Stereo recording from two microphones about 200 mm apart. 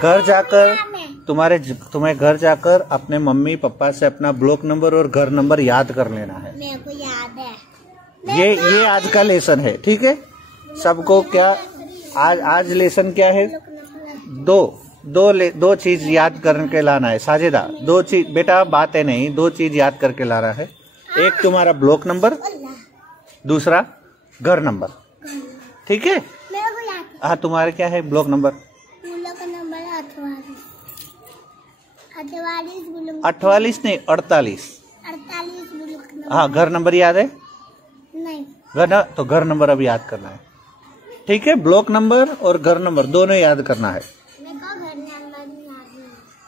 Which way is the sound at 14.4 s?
5° right (ahead or behind).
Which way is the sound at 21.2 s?
35° left (ahead or behind).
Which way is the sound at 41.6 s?
25° left (ahead or behind).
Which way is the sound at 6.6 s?
45° right (ahead or behind).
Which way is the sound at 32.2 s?
Centre (ahead or behind).